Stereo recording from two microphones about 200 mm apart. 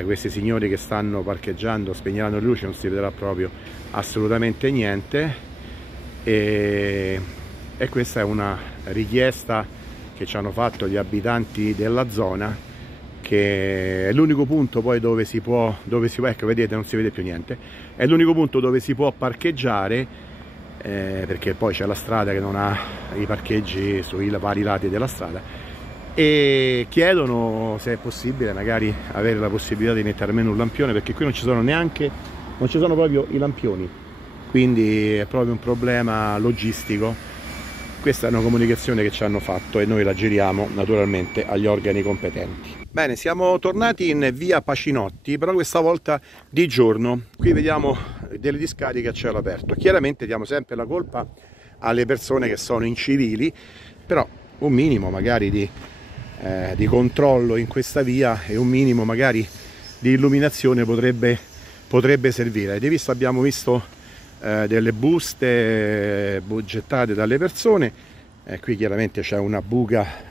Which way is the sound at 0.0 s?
5° left (ahead or behind).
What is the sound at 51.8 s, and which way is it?
Speech, centre (ahead or behind).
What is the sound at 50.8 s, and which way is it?
Speech, 15° right (ahead or behind).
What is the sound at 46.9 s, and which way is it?
Speech, centre (ahead or behind).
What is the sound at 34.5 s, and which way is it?
Speech, centre (ahead or behind).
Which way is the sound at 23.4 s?
5° left (ahead or behind).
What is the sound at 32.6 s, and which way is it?
Speech, 15° right (ahead or behind).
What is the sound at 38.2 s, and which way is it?
Speech, centre (ahead or behind).